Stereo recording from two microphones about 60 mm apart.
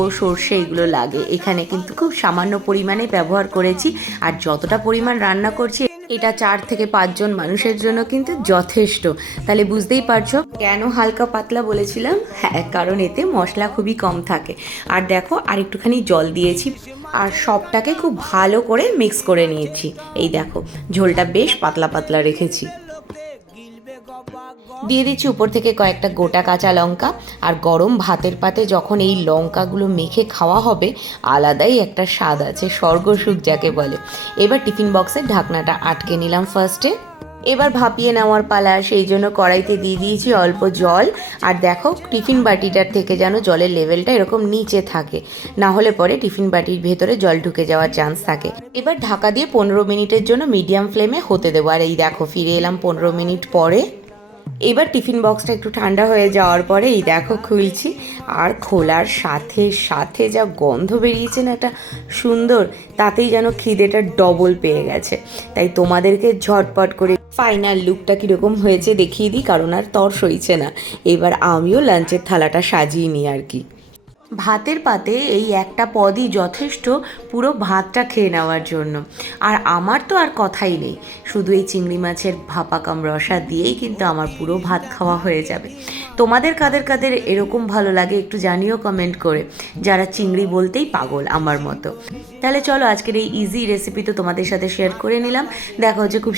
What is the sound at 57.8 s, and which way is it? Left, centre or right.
A woman's voice, right.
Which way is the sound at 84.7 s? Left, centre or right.
Right.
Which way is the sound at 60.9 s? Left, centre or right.
Right.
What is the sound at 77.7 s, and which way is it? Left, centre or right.
A woman's voice, right.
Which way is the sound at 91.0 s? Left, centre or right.
Right.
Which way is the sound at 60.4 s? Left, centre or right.
Right.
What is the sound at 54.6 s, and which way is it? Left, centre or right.
A woman's voice, right.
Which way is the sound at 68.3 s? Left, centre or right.
Right.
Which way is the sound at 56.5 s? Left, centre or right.
Right.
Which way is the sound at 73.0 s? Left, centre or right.
Left.